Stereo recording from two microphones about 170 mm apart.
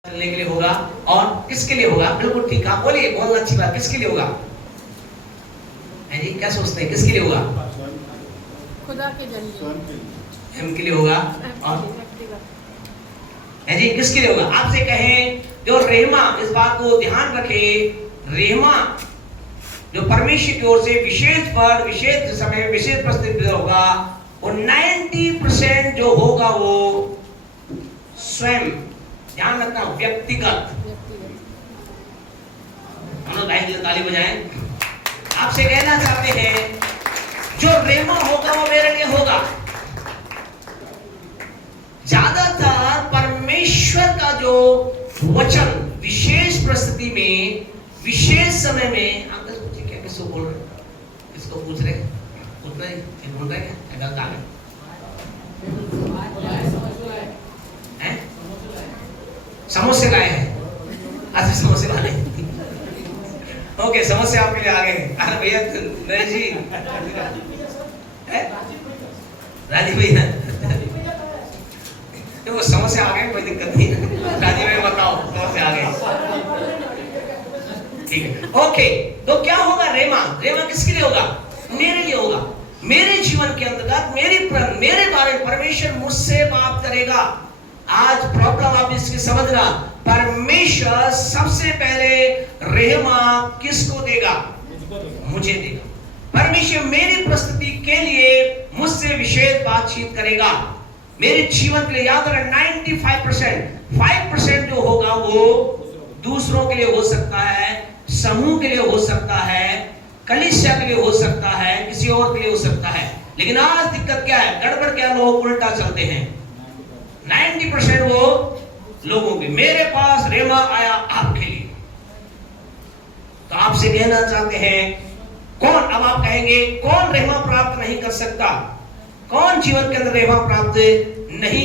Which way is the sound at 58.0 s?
60° right (ahead or behind).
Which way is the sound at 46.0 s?
60° right (ahead or behind).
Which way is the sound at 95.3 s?
60° right (ahead or behind).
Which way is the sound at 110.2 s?
60° right (ahead or behind).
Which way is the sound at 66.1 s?
60° right (ahead or behind).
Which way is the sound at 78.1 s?
60° right (ahead or behind).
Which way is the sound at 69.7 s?
60° right (ahead or behind).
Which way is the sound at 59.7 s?
60° right (ahead or behind).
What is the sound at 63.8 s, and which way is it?
A man's voice, 60° right (ahead or behind).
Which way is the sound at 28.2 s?
60° right (ahead or behind).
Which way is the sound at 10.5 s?
60° right (ahead or behind).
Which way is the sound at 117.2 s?
60° right (ahead or behind).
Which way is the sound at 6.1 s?
60° right (ahead or behind).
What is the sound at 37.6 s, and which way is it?
Music, 60° right (ahead or behind).